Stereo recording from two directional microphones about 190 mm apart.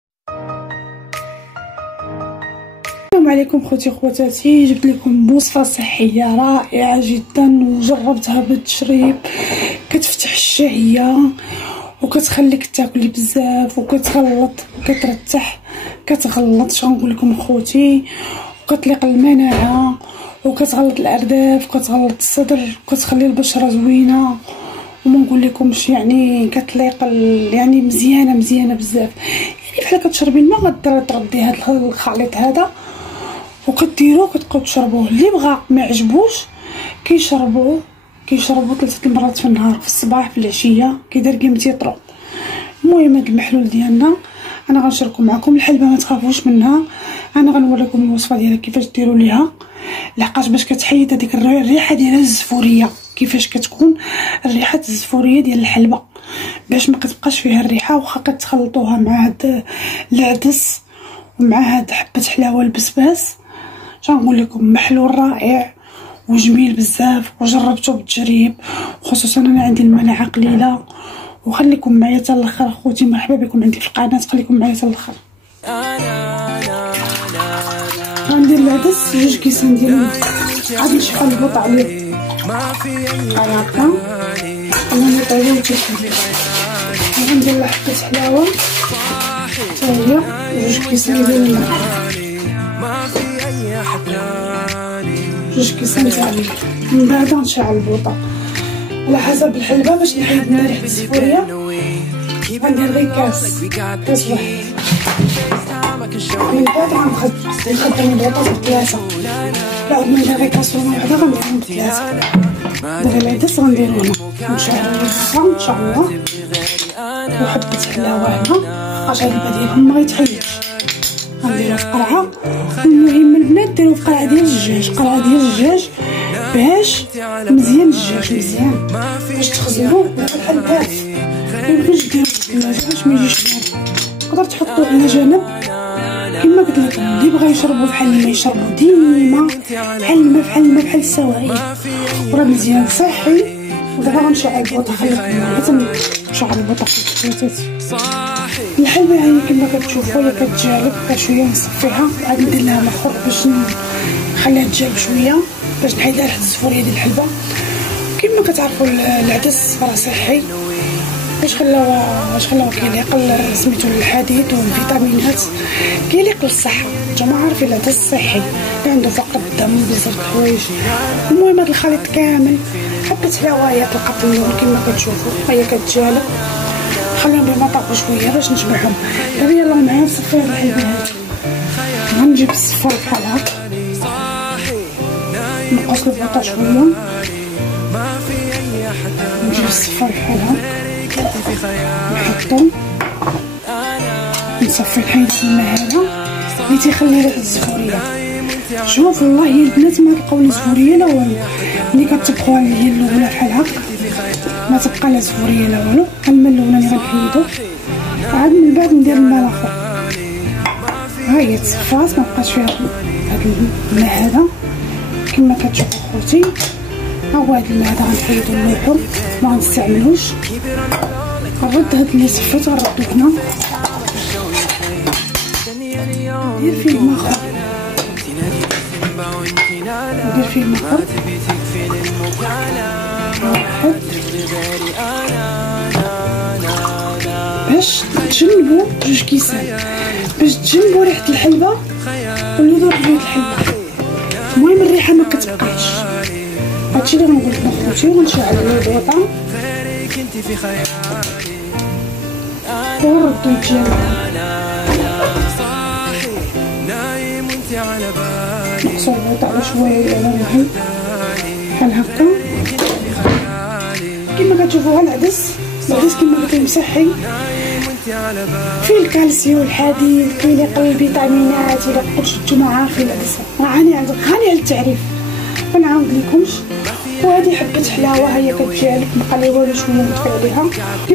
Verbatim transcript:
السلام عليكم خوتي خواتاتي، جبت لكم وصفه صحيه رائعه جدا وجربتها بالتجريب. كتفتح الشهيه وكتخليك تاكلي بزاف وكتغلط وكترتاح كتغلط شنقول لكم خوتي، وكتليق المناعه وكتغلط الارداف وكتغلط الصدر وكتخلي البشره زوينه وما نقول لكمش يعني كتليق يعني مزيانه مزيانه بزاف. يعني بحال كتشربي الماء غتردي هذا الخليط هذا وكديروه كتبقاو تشربوه. اللي بغى ما عجبوش كيشربوه كيشربوا ثلاثه المرات في النهار، في الصباح في العشيه كيدير كيما طرو. المهم هذا المحلول ديالنا انا غنشاركو معكم. الحلبه ما تخافوش منها، انا غنوريكم الوصفه ديالها كيفاش ديروا ليها، لحقاش باش كتحيد هذيك الريحه ديالها الزفوريه. كيفاش كتكون الريحه الزفوريه ديال الحلبه باش ما كتبقاش فيها الريحه، واخا كتخلطوها مع هاد العدس ومع هاد حبه حلاوه البسباس. شنقول لكم محلول رائع وجميل بزاف وجربته بالتجريب، خصوصا انا عندي المناعه قليله. وخليكم معايا حتى الاخر اخوتي، مرحبا بكم عندي في القناه، خليكم معايا حتى الاخر. غندير العدس جوج كيسان ديال غادي نشحن البوط عليه هكا ونحط عليه وتشحن. غندير حبه حلاوه حتى هي جوج كيسان ديال الماء، جوج كيسان تاع الماء. من بعد نشعل البوطه على حسب الحلبه باش نحيد منها ريحه الزفوريه. غندير غير كاس كاس واحد. من بعد غنخدم البوطه بثلاثه، بعد ما ندير غير كاسرونه وحده غنخدم بثلاثه. دابا العدس غنديرو هنا نشعل الزيت ان شاء الله وحبه حلاوه هنا، باش هاد البا ديالهم ما غيتحيدش. غنديرو في قرعه، المهم البنات ديرو في قرعه ديال الدجاج، قرعه ديال الدجاج باش مزيان الدجاج مزيان باش تخزنوه بحال بارد. ميمكنش ديرو في الثلاجه باش ما يجيش بارد، تقدر تحطوه على جنب كما قلت لكم. اللي بغا يشربوا بحال الماء يشربوا ديما بحال الماء بحال الماء بحال السوائل، وراه مزيان صحي. ودابا غنشعل البوطه، خليكم حتى نشعل البوطه خواتاتي. الحلبه هي كما كتشوفوا هي كتجالب، شويه نصفيها عاد ندير لها الاخر باش نخليها تجالب شويه باش نحيد لها الزفوريه ديال الحلبه. كما كتعرفوا العدس راه صحي، واش خلاوه واش خلاوه كيليق سميتو الحديد والفيتامينات، كيليق للصحه. نتوما عارفين العدس صحي، عنده فقر الدم بزاف د الحوايج. المهم هذا الخليط كامل حبه حلاوه تلقى اللون كما كتشوفوا هي كتجالب. خليهم بما طابوا شويه باش نشبعهم. دابا يلاه معايا نصفي هاد الحلبه هادي، غنجيب الصفار بحال هكا نقص البوطه شويه، نجيب الصفار بحال هكا نحطو نصفي نحيد الماء هذا اللي تيخلي ريحه الزفوريه. شوف والله هي البنات ما تلقاو لا زفوريه لا والو، ملي كتطبخوها هي الاولى بحال هكا ما تبقى لا زفوريه لا والو. الماء الاولاني غنحيدو، عاد من بعد ندير الماء الاخر. ها هي تصفات ما بقاش فيها هذا الماء هذا كما كتشوفوا خوتي. ها هو هذا الماء هذا غنحيدو نلوحو ما غنستعملوش. غنرد هاد اللي صفيت غنردو هنا، ندير فيه الماء اخر ندير فيه الماء اخر واحد باش تجنبوا جوج كيسان باش تجنبوا ريحه الحلبه واللذوذ ديال الحلبه. المهم الريحه ما كتبقاش. هادشي اللي غنقول لكم اخوتي. ونشعل البوطه ونردو يتجانب، نقصو البوطه على شويه على المهم بحال هكا. كما كتشوفوا ها العدس العدس كما قلت لكم صحي، فيه الكالسيوم الحديد، كيليق الفيتامينات. الا كنتو نتوما عارفين العدس غني عندك غني على التعريف ما نعاود لكمش. وهذه حبه حلاوه هي كتجالب مقليوها شويه نطفي عليها.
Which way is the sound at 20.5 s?
45° left (ahead or behind).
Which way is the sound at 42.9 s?
40° left (ahead or behind).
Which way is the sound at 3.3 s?
50° left (ahead or behind).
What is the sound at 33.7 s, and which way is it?
Speech, 40° left (ahead or behind).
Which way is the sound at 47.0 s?
40° left (ahead or behind).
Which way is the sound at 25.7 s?
40° left (ahead or behind).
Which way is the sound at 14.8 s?
45° left (ahead or behind).